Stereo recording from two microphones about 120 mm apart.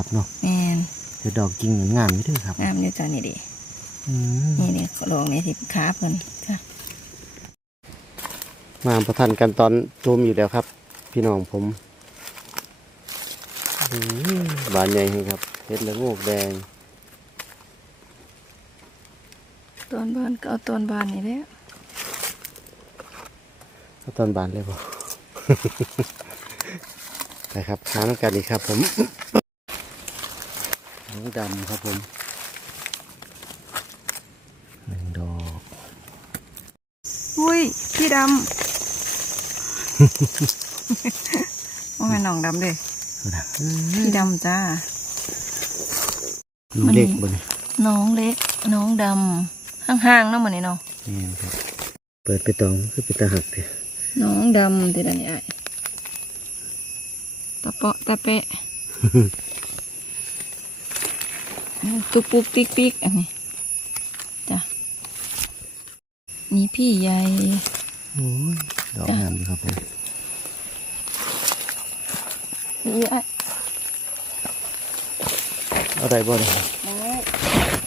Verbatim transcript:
เนาะแม่นเดี๋ยวดอกจริงงามไม่ถือครับงามอยู่จ้ะนี่ดินี่นี่ดอกนี้ที่ขาเพิ่นจ้ะมาประทันกันตอนตูมอยู่แล้วครับพี่น้องผมบานใหญ่ครับเห็ดละโงกแดงตอนบานก็เอาตอนบานนี่แหละเอาตอนบานเลยบ่ไปครับหาน้ำกันอีกครับผมน้องดำครับผมหนึ่งดอกอุ้ยพี่ดำว่าไงน้องดำเลยพี่ดำจ้าเล็กบนน้องเล็กน้องดำห่างๆเนาะเหมือนนี่เนาะนี่ครับเปิดไปตองคือเป็นตาหักเลยน้องดำที่ไหนไอ้ตะเปาะตะเปะตุ๊กปุ๊กติ๊กปิ๊กอันนี้จ้ะนี่พี่ใหญ่โอ้ยดอกงามดีครับผมนี่ไอ้เอาได้บ่ได้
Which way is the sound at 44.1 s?
25° left (ahead or behind).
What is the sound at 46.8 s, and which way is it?
Speech, centre (ahead or behind).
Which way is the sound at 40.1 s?
25° left (ahead or behind).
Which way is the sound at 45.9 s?
25° right (ahead or behind).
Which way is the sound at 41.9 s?
25° left (ahead or behind).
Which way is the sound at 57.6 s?
50° left (ahead or behind).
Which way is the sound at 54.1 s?
40° left (ahead or behind).